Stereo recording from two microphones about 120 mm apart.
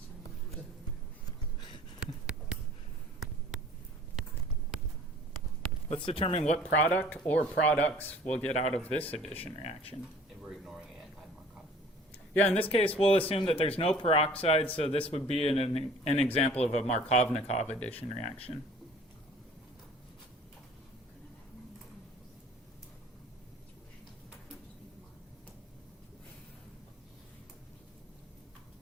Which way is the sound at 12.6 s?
50° left (ahead or behind).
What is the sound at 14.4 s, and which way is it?
A man's voice, 55° left (ahead or behind).